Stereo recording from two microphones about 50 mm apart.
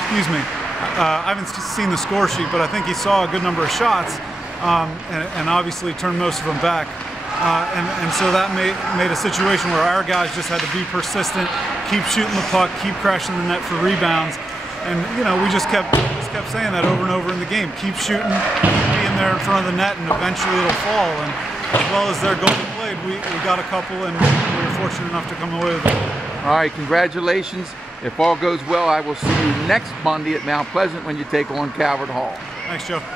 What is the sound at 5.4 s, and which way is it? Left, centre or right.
Speech, centre.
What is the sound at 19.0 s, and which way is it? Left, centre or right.
Speech, centre.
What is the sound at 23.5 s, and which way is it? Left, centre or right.
Speech, centre.